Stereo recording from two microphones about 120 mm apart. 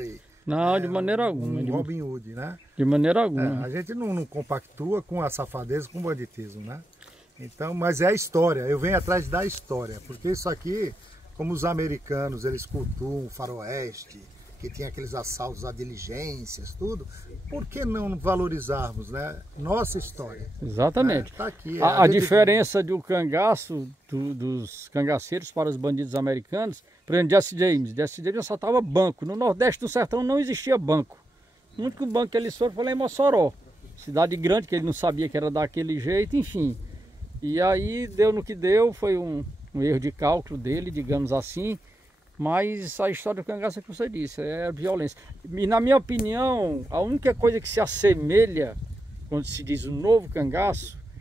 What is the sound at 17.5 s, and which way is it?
A man's voice, 20° right (ahead or behind).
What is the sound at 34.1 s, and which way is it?
Speech, 30° right (ahead or behind).